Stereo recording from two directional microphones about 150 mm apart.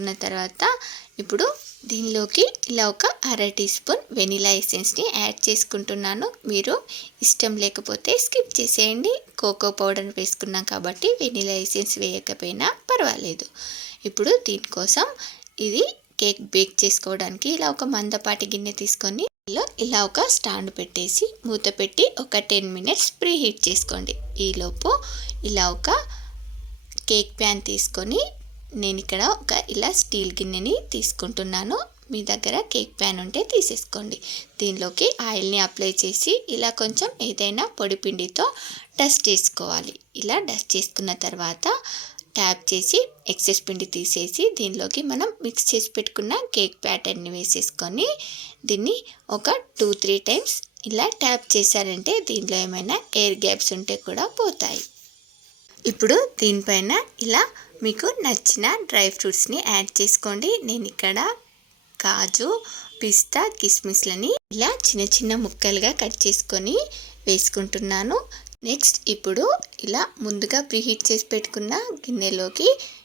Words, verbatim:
ఉన్న తర్వాత ఇప్పుడు దీనిలోకి ఇలా ఒక అర టీ స్పూన్ వెనిలా ఎసెన్స్ని యాడ్ చేసుకుంటున్నాను. మీరు ఇష్టం లేకపోతే స్కిప్ చేసేయండి. కోకో పౌడర్ వేసుకున్నాం కాబట్టి వెనిలా ఎసెన్స్ వేయకపోయినా పర్వాలేదు. ఇప్పుడు దీనికోసం ఇది కేక్ బేక్ చేసుకోవడానికి ఇలా ఒక మందపాటి గిన్నె తీసుకొని ఇలా ఒక స్టాండ్ పెట్టేసి మూత పెట్టి ఒక టెన్ మినిట్స్ ప్రీ హీట్ చేసుకోండి. ఈలోపు ఇలా ఒక కేక్ ప్యాన్ తీసుకొని నేను ఇక్కడ ఒక ఇలా స్టీల్ గిన్నెని తీసుకుంటున్నాను. మీ దగ్గర కేక్ ప్యాన్ ఉంటే తీసేసుకోండి. దీనిలోకి ఆయిల్ని అప్లై చేసి ఇలా కొంచెం ఏదైనా పొడి పిండితో డస్ట్ చేసుకోవాలి. ఇలా డస్ట్ చేసుకున్న తర్వాత ట్యాప్ చేసి ఎక్సెస్ పిండి తీసేసి దీనిలోకి మనం మిక్స్ చేసి పెట్టుకున్న కేక్ ప్యాటర్న్ని వేసేసుకొని దీన్ని ఒక టూ త్రీ టైమ్స్ ఇలా ట్యాప్ చేశారంటే దీనిలో ఏమైనా ఎయిర్ గ్యాప్స్ ఉంటే కూడా పోతాయి. ఇప్పుడు దీనిపైన ఇలా మీకు నచ్చిన డ్రై ఫ్రూట్స్ని యాడ్ చేసుకోండి. నేను ఇక్కడ కాజు, పిస్తా, కిస్మిస్లని ఇలా చిన్న చిన్న ముక్కలుగా కట్ చేసుకొని వేసుకుంటున్నాను. నెక్స్ట్ ఇప్పుడు ఇలా ముందుగా ప్రీహీట్ చేసి పెట్టుకున్న గిన్నెలోకి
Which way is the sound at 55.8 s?
25° right (ahead or behind).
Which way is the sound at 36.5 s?
30° right (ahead or behind).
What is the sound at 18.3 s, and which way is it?
A woman's voice, 30° right (ahead or behind).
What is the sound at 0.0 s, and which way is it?
A woman's voice, 30° right (ahead or behind).